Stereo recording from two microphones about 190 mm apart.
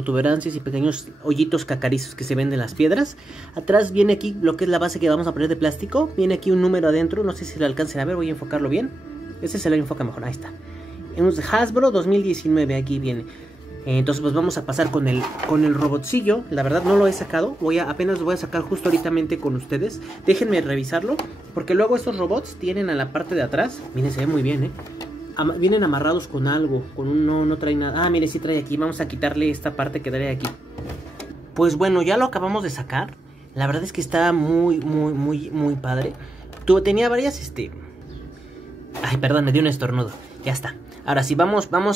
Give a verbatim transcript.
protuberancias y pequeños hoyitos cacarizos que se ven en las piedras. Atrás viene aquí lo que es la base que vamos a poner de plástico. Viene aquí un número adentro, no sé si lo alcancen a ver, voy a enfocarlo bien. Ese se lo enfoca mejor, ahí está. En Hasbro dos mil diecinueve, aquí viene. Entonces pues vamos a pasar con el, con el robotcillo. La verdad no lo he sacado, voy a, apenas lo voy a sacar justo ahorita con ustedes. Déjenme revisarlo, porque luego estos robots tienen a la parte de atrás, miren, se ve muy bien, eh Am vienen amarrados con algo, con un, no, no trae nada. Ah, mire, sí trae aquí, vamos a quitarle esta parte que trae aquí. Pues bueno, ya lo acabamos de sacar. La verdad es que está muy, muy, muy, muy padre. Tú, tenía varias, este... Ay, perdón, me dio un estornudo. Ya está. Ahora sí, vamos, vamos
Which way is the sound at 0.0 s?
5° right (ahead or behind).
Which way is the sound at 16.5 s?
Centre (ahead or behind).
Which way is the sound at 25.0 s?
20° left (ahead or behind).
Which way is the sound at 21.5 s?
Centre (ahead or behind).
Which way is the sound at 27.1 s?
30° left (ahead or behind).